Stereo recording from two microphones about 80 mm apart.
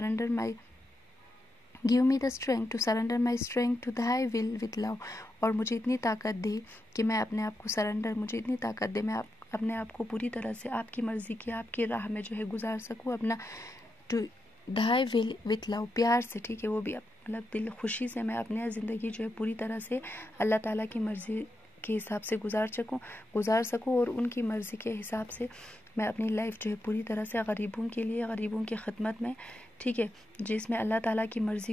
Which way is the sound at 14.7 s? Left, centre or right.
Left.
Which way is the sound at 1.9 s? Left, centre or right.
Left.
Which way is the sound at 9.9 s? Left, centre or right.
Centre.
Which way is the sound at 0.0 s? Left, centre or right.
Left.